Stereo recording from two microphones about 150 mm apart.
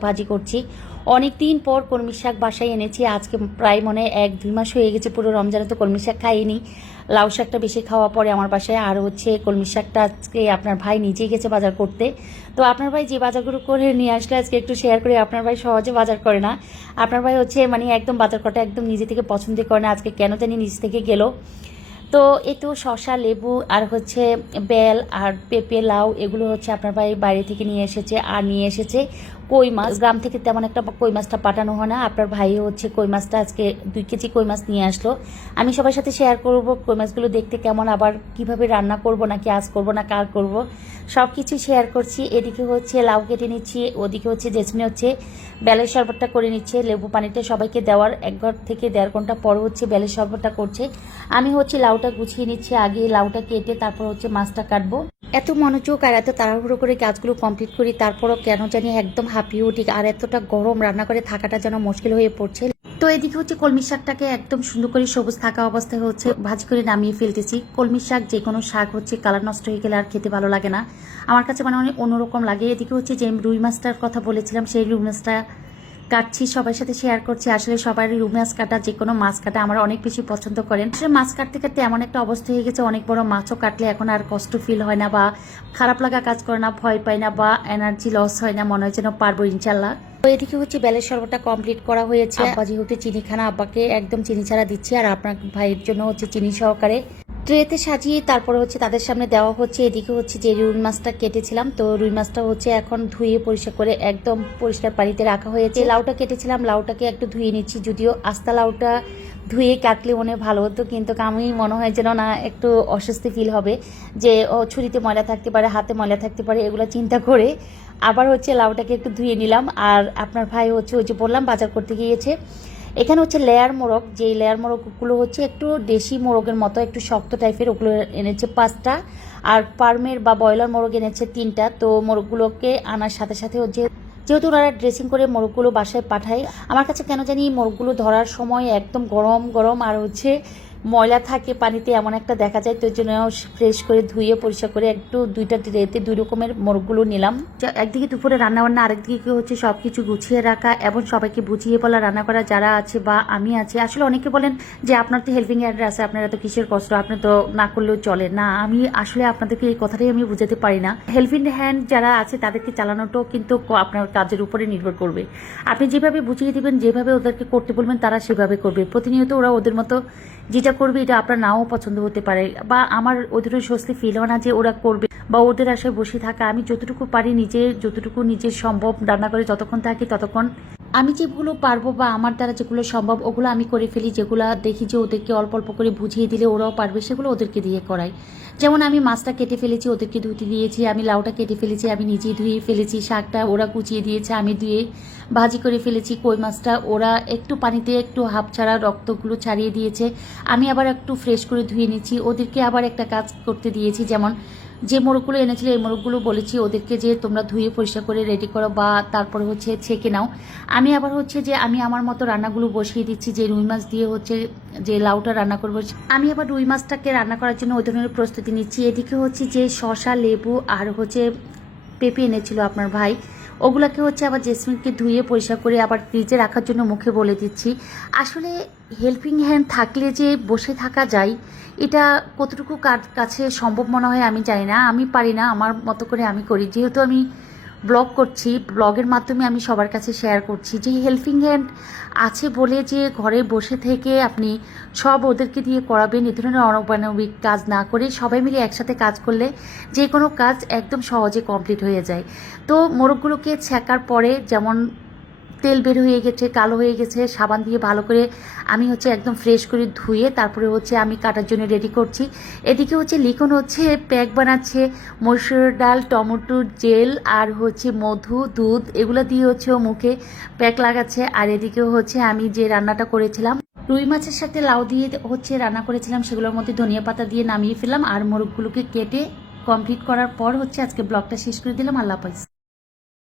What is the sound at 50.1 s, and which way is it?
A woman's voice, 10° left (ahead or behind).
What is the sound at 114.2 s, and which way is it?
A woman's voice, 5° left (ahead or behind).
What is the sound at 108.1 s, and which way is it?
A woman's voice, 15° left (ahead or behind).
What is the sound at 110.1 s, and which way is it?
A woman's voice, centre (ahead or behind).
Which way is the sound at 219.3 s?
10° right (ahead or behind).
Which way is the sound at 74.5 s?
10° left (ahead or behind).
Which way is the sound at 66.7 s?
Centre (ahead or behind).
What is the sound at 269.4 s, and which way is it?
A woman's voice, 10° left (ahead or behind).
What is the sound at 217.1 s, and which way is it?
A woman's voice, 5° left (ahead or behind).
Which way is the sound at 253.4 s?
15° right (ahead or behind).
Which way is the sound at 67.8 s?
15° left (ahead or behind).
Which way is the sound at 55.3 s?
25° left (ahead or behind).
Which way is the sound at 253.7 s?
5° left (ahead or behind).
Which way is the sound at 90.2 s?
Centre (ahead or behind).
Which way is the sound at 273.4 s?
20° left (ahead or behind).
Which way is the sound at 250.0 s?
20° left (ahead or behind).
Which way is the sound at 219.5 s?
10° left (ahead or behind).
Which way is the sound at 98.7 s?
5° right (ahead or behind).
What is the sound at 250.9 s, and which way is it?
Speech, centre (ahead or behind).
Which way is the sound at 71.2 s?
15° left (ahead or behind).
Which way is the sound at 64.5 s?
15° left (ahead or behind).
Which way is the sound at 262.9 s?
20° left (ahead or behind).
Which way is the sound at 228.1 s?
5° left (ahead or behind).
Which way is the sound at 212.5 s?
Centre (ahead or behind).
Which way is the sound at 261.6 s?
55° left (ahead or behind).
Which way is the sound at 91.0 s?
20° left (ahead or behind).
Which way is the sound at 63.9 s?
Centre (ahead or behind).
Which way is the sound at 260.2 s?
5° left (ahead or behind).